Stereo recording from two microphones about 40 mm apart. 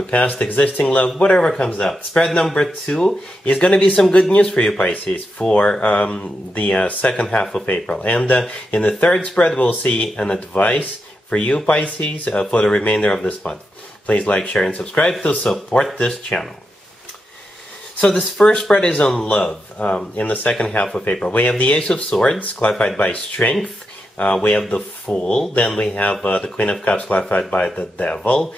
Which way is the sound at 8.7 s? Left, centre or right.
Left.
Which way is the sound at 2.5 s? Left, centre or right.
Centre.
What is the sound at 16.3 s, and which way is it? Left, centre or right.
Speech, left.